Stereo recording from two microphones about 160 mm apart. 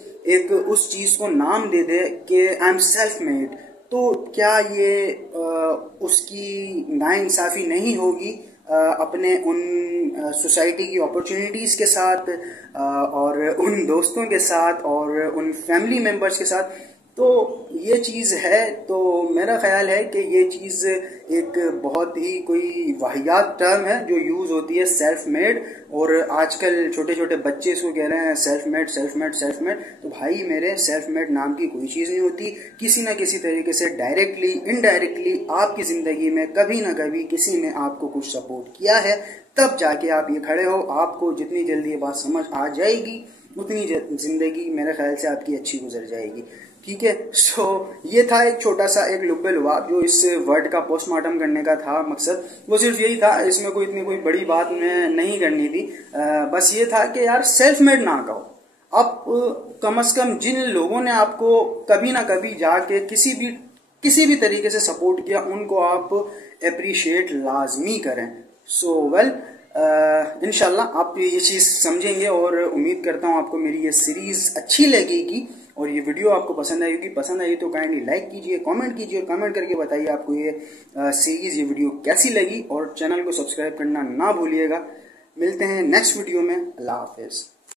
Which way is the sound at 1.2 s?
25° right (ahead or behind).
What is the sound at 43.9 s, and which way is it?
A man's voice, 20° right (ahead or behind).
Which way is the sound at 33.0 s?
20° right (ahead or behind).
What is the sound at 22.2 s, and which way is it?
Speech, 25° right (ahead or behind).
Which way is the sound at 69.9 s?
20° right (ahead or behind).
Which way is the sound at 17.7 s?
20° right (ahead or behind).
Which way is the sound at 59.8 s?
25° right (ahead or behind).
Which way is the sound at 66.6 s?
20° right (ahead or behind).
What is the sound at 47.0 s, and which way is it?
A man's voice, 20° right (ahead or behind).